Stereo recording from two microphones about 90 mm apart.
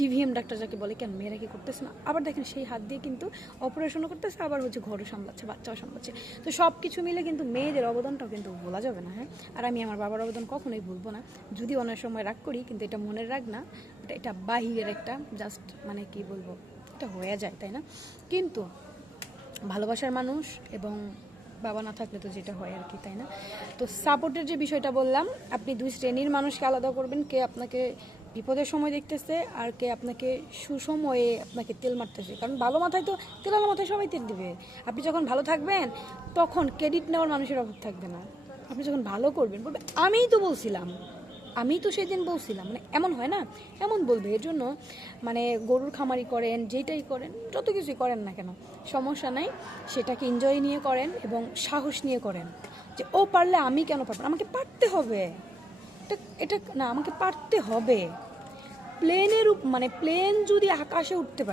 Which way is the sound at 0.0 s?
45° right (ahead or behind).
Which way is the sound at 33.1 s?
45° right (ahead or behind).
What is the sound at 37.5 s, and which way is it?
Speech, 30° right (ahead or behind).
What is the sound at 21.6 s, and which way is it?
Speech, 40° right (ahead or behind).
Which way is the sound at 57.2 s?
35° right (ahead or behind).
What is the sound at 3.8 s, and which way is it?
Speech, 30° right (ahead or behind).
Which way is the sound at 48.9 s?
45° right (ahead or behind).